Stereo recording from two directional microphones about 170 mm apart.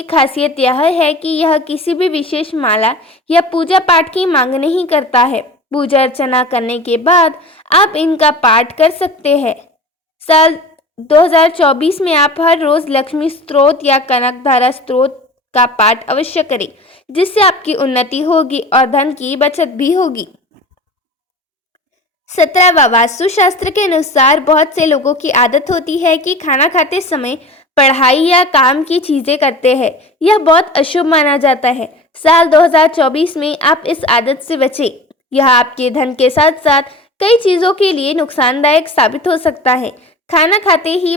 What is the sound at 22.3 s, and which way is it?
A woman's voice, 40° left (ahead or behind).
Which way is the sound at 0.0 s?
35° left (ahead or behind).